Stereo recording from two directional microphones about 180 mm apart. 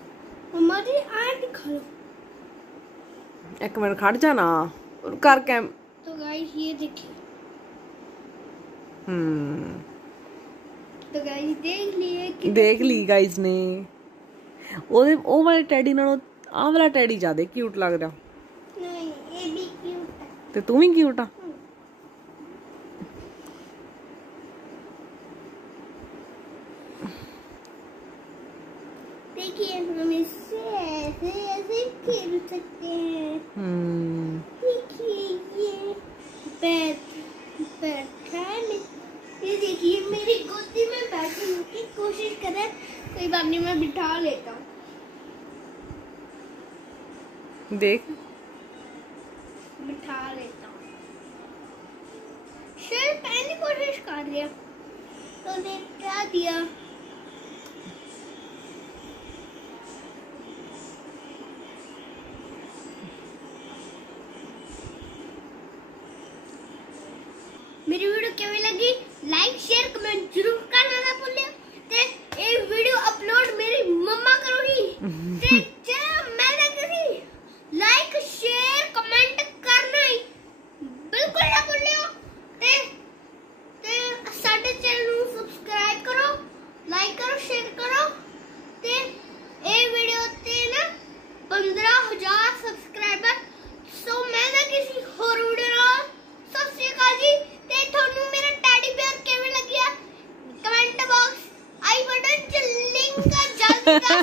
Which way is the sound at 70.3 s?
10° right (ahead or behind).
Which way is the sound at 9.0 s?
5° left (ahead or behind).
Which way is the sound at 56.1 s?
5° right (ahead or behind).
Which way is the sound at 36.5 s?
5° right (ahead or behind).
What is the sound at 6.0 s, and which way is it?
Speech, 30° right (ahead or behind).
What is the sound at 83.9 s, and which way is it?
Child singing, 10° right (ahead or behind).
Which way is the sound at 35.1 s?
10° right (ahead or behind).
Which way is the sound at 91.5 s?
5° right (ahead or behind).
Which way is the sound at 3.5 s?
Centre (ahead or behind).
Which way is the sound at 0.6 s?
15° right (ahead or behind).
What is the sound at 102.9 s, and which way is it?
Child singing, 5° right (ahead or behind).